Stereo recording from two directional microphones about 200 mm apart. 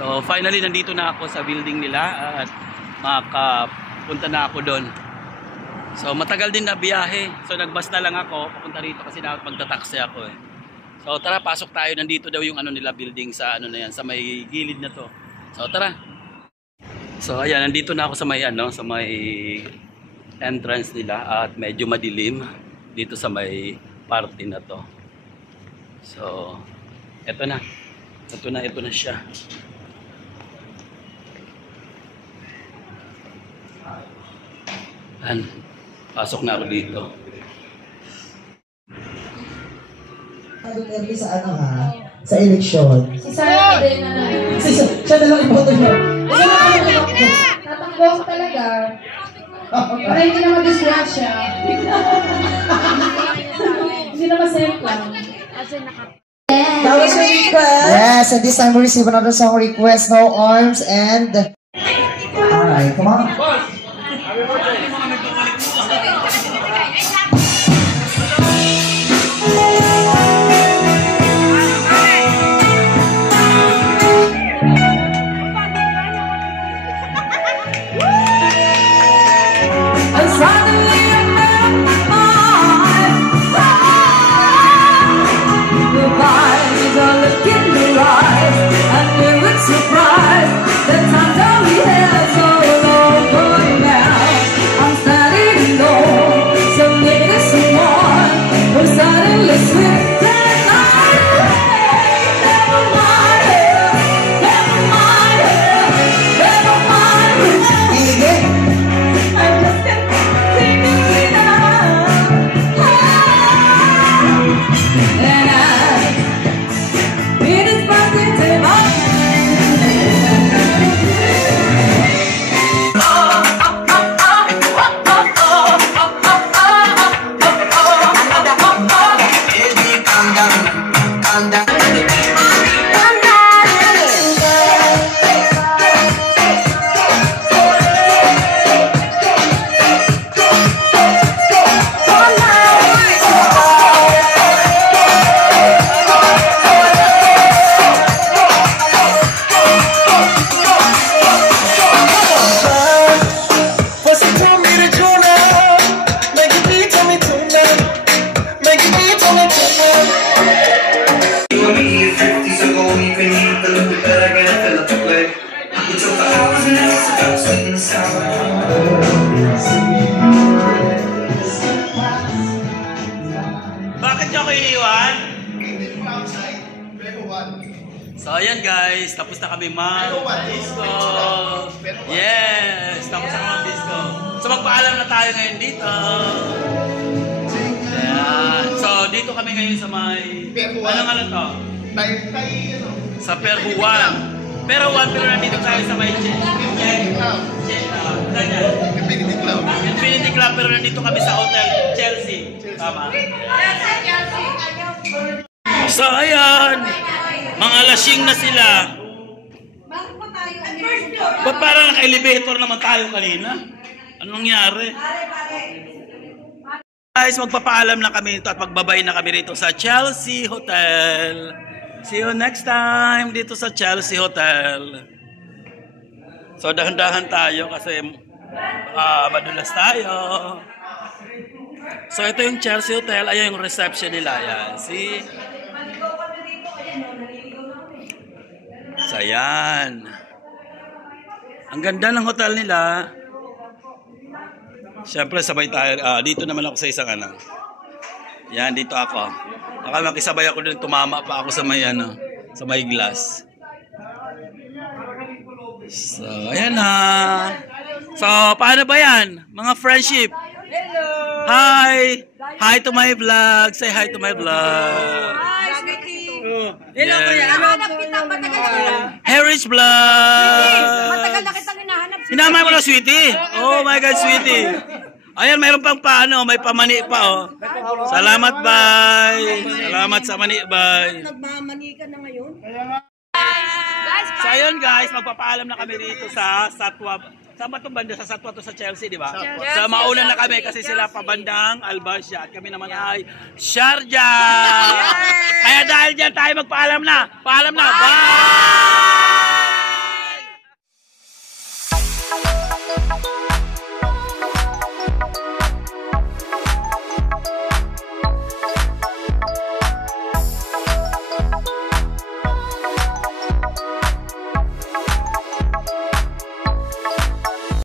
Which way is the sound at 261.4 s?
Centre (ahead or behind).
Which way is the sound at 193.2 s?
10° left (ahead or behind).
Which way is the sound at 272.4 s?
Centre (ahead or behind).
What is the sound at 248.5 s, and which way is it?
A man's voice, 10° right (ahead or behind).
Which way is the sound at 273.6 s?
Centre (ahead or behind).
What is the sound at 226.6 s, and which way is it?
A man's voice, 5° right (ahead or behind).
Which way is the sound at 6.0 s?
5° left (ahead or behind).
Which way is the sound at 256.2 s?
15° right (ahead or behind).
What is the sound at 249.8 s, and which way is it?
A man's voice, 15° right (ahead or behind).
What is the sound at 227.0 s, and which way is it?
A man's voice, centre (ahead or behind).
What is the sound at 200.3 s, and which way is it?
A man's voice, 10° left (ahead or behind).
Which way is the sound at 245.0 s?
15° right (ahead or behind).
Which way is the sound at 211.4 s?
10° right (ahead or behind).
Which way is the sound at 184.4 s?
20° left (ahead or behind).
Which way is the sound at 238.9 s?
20° right (ahead or behind).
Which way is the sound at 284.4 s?
15° left (ahead or behind).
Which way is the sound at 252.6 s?
25° right (ahead or behind).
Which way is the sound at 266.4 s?
55° right (ahead or behind).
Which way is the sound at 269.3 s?
Centre (ahead or behind).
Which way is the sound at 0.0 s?
10° right (ahead or behind).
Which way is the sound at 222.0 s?
20° right (ahead or behind).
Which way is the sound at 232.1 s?
Centre (ahead or behind).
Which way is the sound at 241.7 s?
15° right (ahead or behind).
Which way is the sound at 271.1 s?
15° right (ahead or behind).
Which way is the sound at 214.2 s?
5° right (ahead or behind).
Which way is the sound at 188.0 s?
15° left (ahead or behind).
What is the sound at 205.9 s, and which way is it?
A man's voice, centre (ahead or behind).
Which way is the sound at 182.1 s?
10° left (ahead or behind).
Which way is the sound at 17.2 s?
Centre (ahead or behind).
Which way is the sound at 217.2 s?
10° right (ahead or behind).